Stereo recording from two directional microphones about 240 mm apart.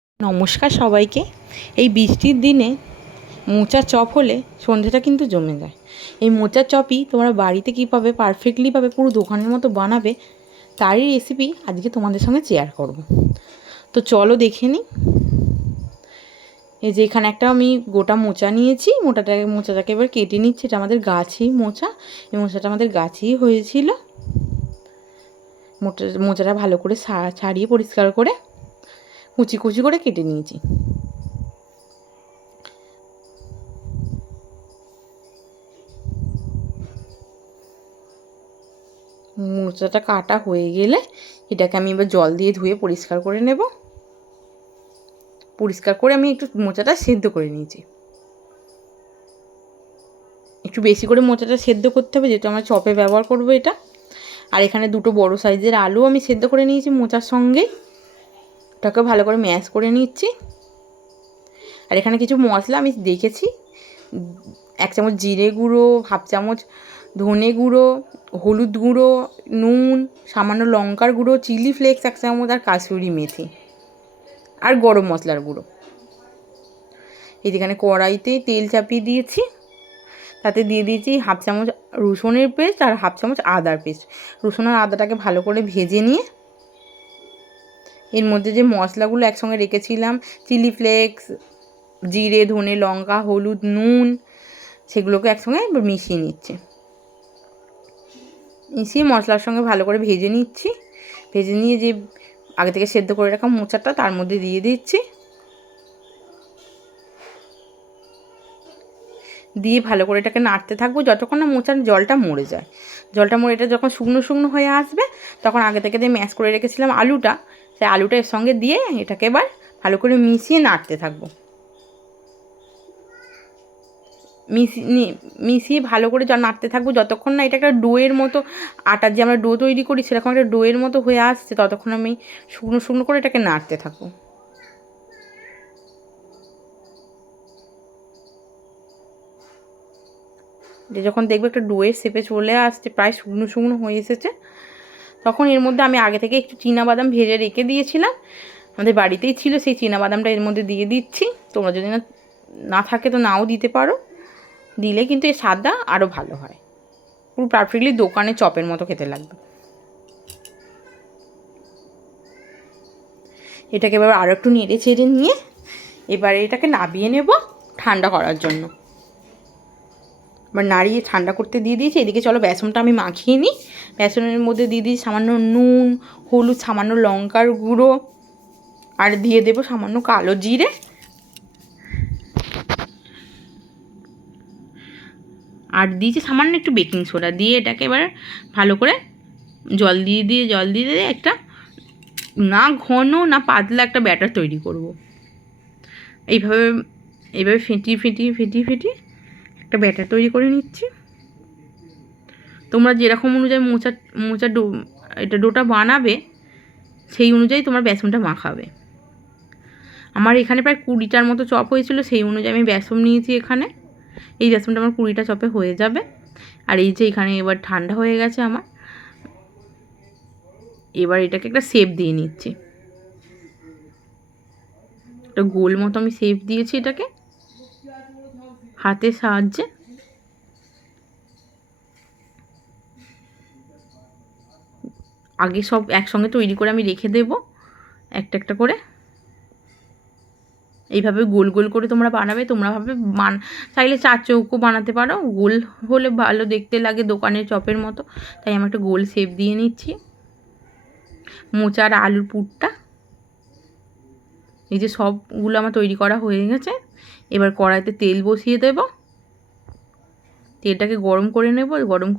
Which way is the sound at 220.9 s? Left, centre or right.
Centre.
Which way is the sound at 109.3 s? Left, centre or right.
Centre.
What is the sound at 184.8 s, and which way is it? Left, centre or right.
Owl, centre.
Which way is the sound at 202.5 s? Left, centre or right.
Centre.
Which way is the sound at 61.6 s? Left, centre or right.
Right.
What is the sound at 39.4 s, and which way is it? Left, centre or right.
Speech, centre.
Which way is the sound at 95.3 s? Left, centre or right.
Centre.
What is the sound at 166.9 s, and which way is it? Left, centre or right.
Speech, centre.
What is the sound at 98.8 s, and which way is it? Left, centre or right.
Speech, centre.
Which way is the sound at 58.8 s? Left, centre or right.
Centre.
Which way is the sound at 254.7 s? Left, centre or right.
Centre.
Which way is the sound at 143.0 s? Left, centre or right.
Centre.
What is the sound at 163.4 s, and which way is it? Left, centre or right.
Speech, centre.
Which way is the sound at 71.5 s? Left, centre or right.
Centre.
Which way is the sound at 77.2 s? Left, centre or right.
Centre.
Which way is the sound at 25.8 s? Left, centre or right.
Centre.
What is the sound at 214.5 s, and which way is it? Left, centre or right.
Speech, centre.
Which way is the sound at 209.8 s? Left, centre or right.
Centre.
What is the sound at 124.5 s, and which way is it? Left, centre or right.
Speech, centre.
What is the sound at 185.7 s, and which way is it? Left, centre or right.
A woman's voice, centre.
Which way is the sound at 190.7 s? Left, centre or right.
Centre.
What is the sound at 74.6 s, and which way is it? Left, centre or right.
Speech, centre.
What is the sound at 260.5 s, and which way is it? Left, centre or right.
Speech, centre.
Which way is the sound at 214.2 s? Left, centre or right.
Centre.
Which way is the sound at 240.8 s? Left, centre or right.
Centre.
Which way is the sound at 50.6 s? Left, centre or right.
Centre.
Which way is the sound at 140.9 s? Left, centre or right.
Centre.